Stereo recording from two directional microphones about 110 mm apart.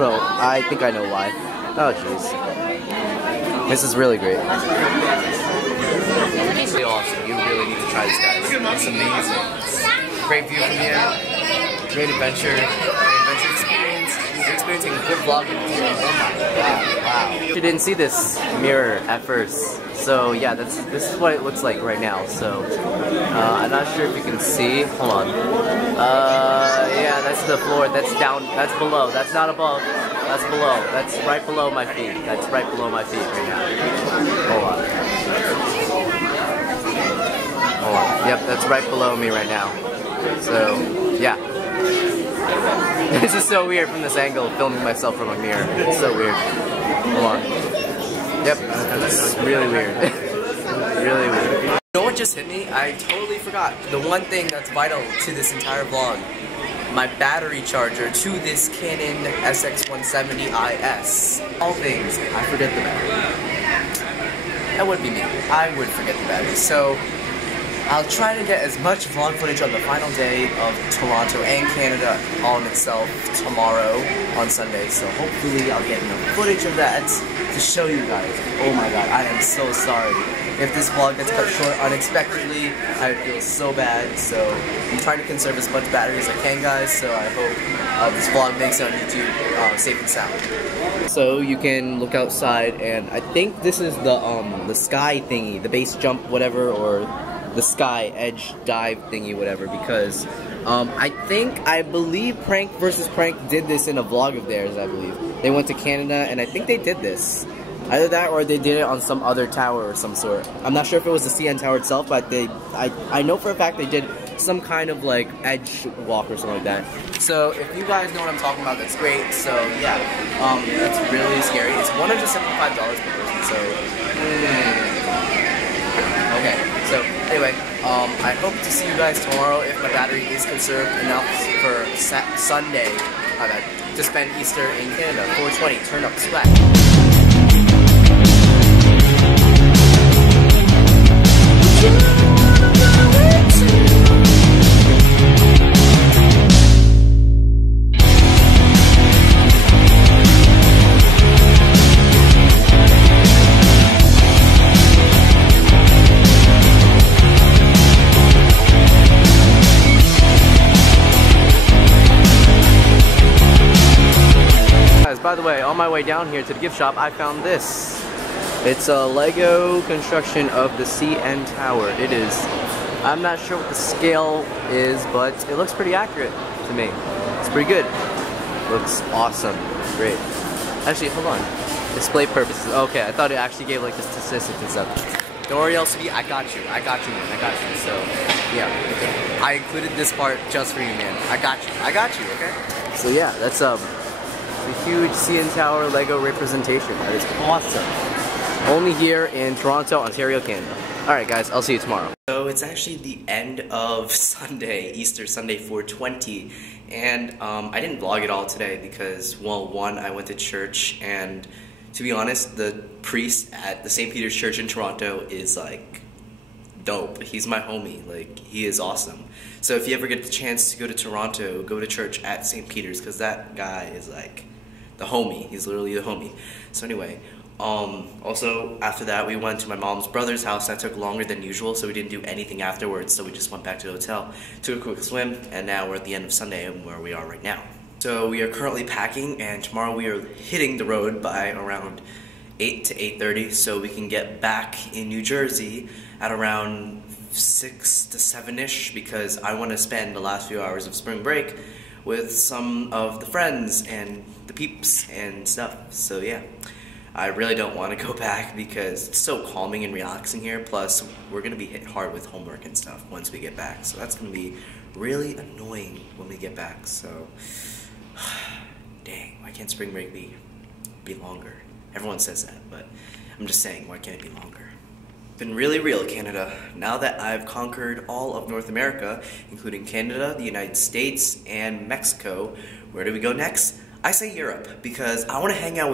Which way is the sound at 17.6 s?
15° left (ahead or behind).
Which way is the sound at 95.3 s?
20° left (ahead or behind).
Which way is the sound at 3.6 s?
Centre (ahead or behind).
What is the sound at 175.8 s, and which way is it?
Speech, 15° left (ahead or behind).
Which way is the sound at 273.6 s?
5° right (ahead or behind).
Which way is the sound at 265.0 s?
Centre (ahead or behind).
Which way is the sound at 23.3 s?
15° left (ahead or behind).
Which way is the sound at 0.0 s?
Centre (ahead or behind).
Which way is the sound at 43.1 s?
5° left (ahead or behind).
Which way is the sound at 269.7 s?
Centre (ahead or behind).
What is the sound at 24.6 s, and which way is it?
Speech, 5° left (ahead or behind).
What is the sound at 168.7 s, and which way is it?
Speech, 5° left (ahead or behind).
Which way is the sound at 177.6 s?
10° left (ahead or behind).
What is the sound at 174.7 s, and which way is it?
Speech, 30° left (ahead or behind).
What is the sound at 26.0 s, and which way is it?
Speech, 10° left (ahead or behind).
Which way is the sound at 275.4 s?
Centre (ahead or behind).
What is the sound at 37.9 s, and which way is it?
Speech, 5° left (ahead or behind).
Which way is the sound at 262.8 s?
Centre (ahead or behind).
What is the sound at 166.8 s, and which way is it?
Speech, 10° left (ahead or behind).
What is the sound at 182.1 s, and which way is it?
Speech, 5° right (ahead or behind).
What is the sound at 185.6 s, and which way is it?
Speech, 10° left (ahead or behind).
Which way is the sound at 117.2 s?
40° left (ahead or behind).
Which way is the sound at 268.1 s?
Centre (ahead or behind).